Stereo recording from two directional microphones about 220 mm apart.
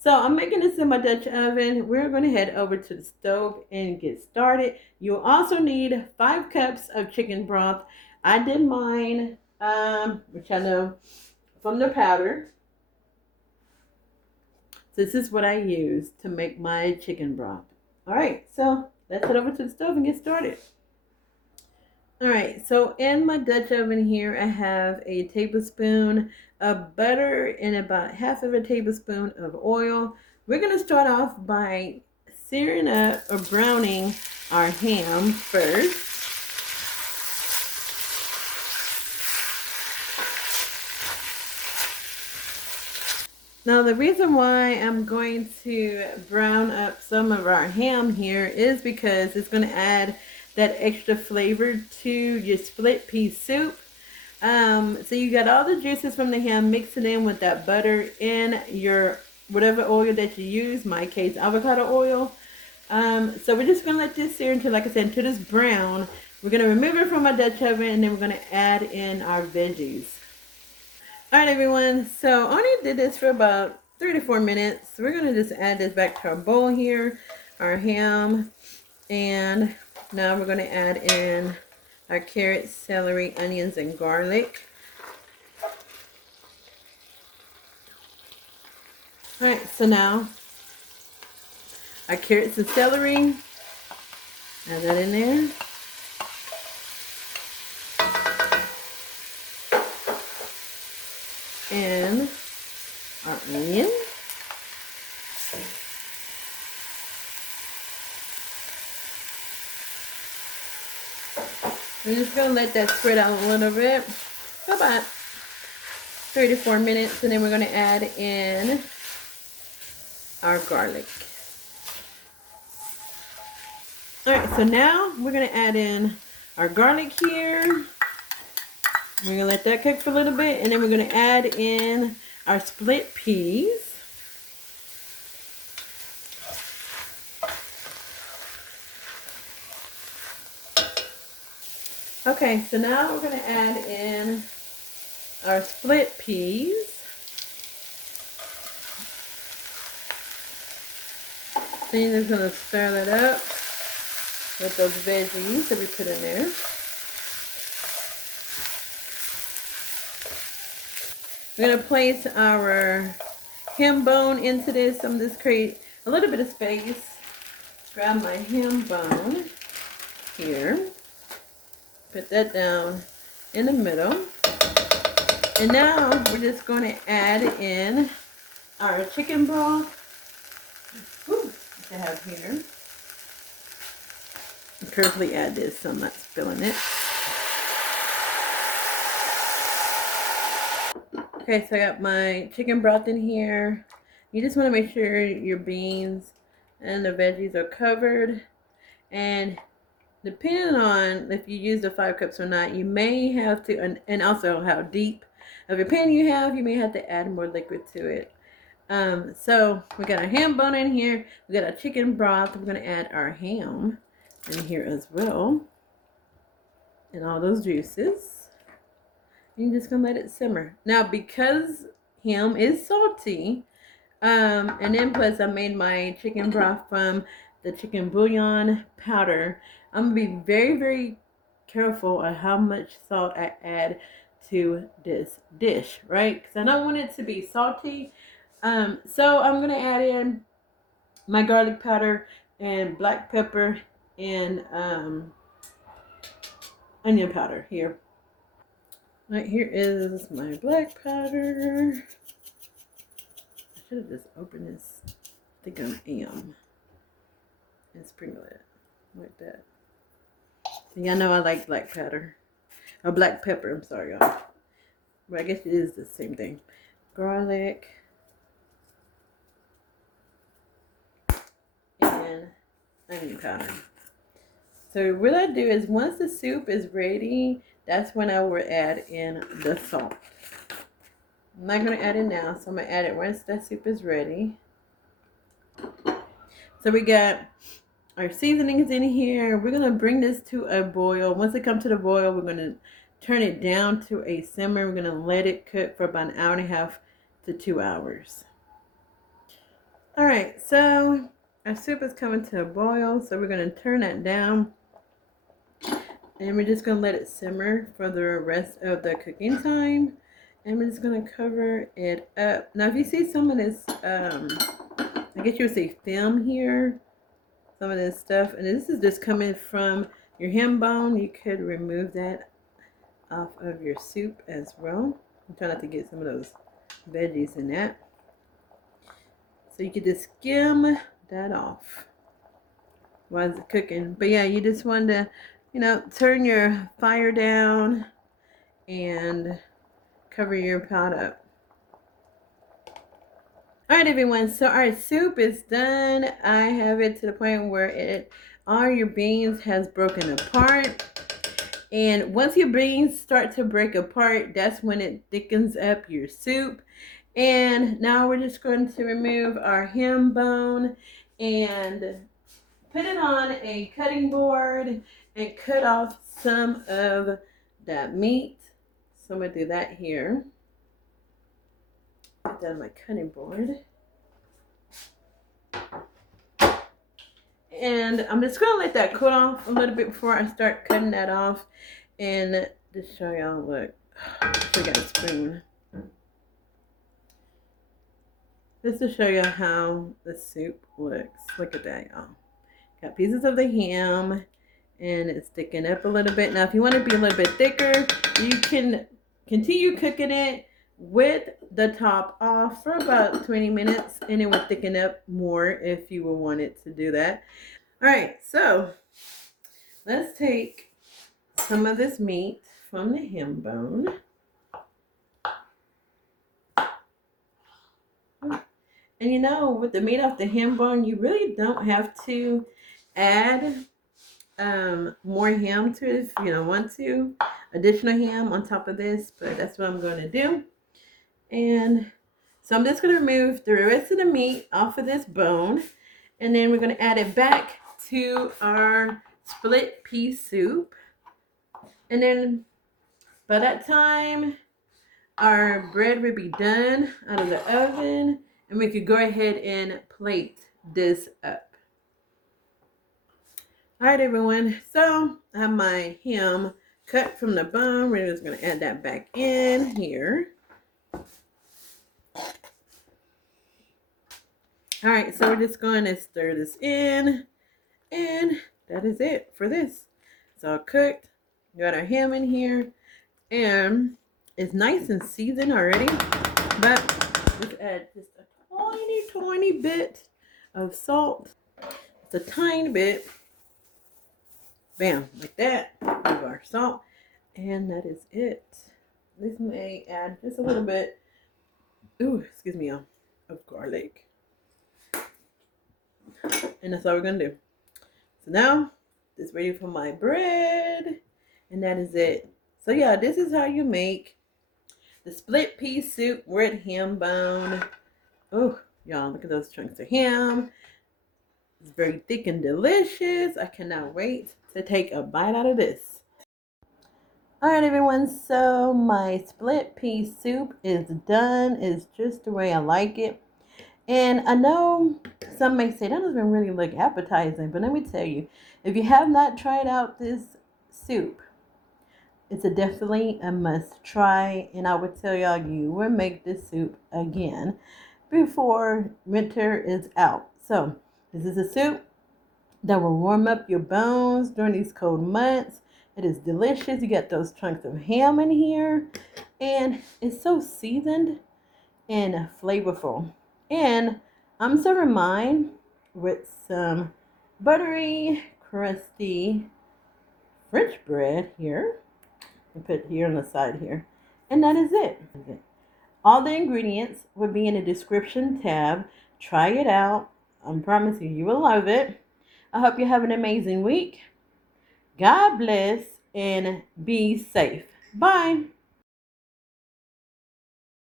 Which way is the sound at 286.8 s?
40° left (ahead or behind).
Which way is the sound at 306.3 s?
45° left (ahead or behind).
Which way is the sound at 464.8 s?
50° left (ahead or behind).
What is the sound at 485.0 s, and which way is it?
Speech, 45° left (ahead or behind).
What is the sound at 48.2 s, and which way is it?
A woman's voice, 40° left (ahead or behind).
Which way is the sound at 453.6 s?
40° left (ahead or behind).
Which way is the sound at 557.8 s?
10° left (ahead or behind).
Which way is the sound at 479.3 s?
45° left (ahead or behind).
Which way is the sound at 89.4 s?
25° left (ahead or behind).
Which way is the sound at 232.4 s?
35° left (ahead or behind).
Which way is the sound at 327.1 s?
45° left (ahead or behind).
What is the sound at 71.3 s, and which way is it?
A woman's voice, 35° left (ahead or behind).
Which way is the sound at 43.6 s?
40° left (ahead or behind).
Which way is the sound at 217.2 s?
40° left (ahead or behind).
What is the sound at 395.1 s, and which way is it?
Speech, 40° left (ahead or behind).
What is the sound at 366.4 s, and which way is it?
Speech, 35° left (ahead or behind).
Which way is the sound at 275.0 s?
45° left (ahead or behind).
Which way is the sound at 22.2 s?
35° left (ahead or behind).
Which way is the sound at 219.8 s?
45° left (ahead or behind).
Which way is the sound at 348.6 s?
45° left (ahead or behind).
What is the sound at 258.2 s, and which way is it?
Speech, 40° left (ahead or behind).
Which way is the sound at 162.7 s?
45° left (ahead or behind).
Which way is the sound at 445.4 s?
45° right (ahead or behind).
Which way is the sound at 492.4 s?
45° left (ahead or behind).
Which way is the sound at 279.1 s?
40° left (ahead or behind).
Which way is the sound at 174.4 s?
5° left (ahead or behind).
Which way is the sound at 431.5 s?
35° right (ahead or behind).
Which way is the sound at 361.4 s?
20° left (ahead or behind).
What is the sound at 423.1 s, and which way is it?
Speech, 45° right (ahead or behind).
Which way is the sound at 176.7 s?
45° left (ahead or behind).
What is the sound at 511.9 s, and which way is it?
Speech, 40° left (ahead or behind).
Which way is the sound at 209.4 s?
45° left (ahead or behind).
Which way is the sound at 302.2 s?
45° left (ahead or behind).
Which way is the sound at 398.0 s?
5° left (ahead or behind).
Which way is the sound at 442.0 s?
40° right (ahead or behind).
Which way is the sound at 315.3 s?
45° left (ahead or behind).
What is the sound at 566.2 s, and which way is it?
A woman's voice, 5° left (ahead or behind).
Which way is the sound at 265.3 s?
40° left (ahead or behind).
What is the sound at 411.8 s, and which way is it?
Cutlery, 40° right (ahead or behind).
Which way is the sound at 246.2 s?
25° left (ahead or behind).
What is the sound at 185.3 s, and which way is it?
Speech, 45° left (ahead or behind).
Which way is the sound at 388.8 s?
35° left (ahead or behind).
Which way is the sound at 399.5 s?
30° left (ahead or behind).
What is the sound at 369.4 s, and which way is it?
Speech, 45° left (ahead or behind).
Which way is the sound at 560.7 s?
5° left (ahead or behind).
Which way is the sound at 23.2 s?
40° left (ahead or behind).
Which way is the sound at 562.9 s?
5° left (ahead or behind).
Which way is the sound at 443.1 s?
30° right (ahead or behind).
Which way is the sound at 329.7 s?
50° left (ahead or behind).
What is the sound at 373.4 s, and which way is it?
Speech, 35° left (ahead or behind).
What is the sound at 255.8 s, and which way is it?
Speech, 35° left (ahead or behind).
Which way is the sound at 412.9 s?
30° right (ahead or behind).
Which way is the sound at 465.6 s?
50° left (ahead or behind).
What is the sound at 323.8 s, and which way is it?
Speech, 45° left (ahead or behind).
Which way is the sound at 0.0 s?
30° left (ahead or behind).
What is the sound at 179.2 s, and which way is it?
Speech, 15° left (ahead or behind).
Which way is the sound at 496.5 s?
45° left (ahead or behind).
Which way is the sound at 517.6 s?
Centre (ahead or behind).